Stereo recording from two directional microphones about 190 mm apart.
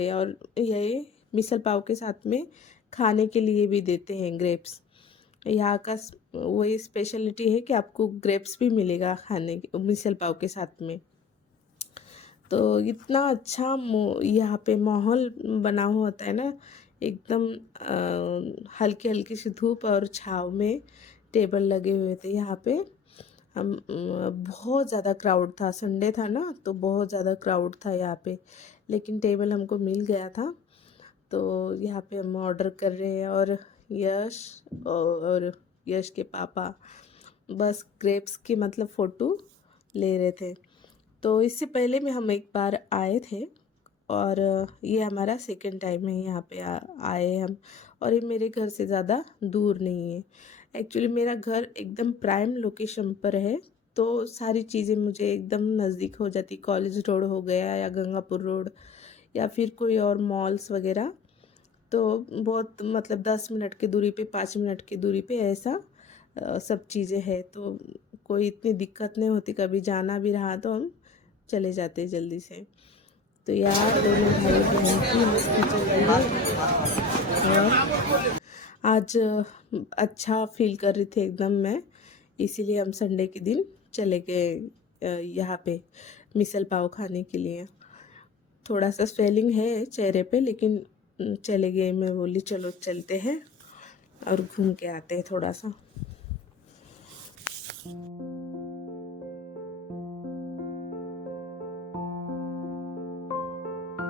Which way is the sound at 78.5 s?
40° left (ahead or behind).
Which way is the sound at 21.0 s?
35° left (ahead or behind).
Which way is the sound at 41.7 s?
35° left (ahead or behind).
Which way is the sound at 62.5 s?
35° left (ahead or behind).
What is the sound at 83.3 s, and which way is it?
A woman's voice, 35° left (ahead or behind).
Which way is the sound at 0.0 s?
30° left (ahead or behind).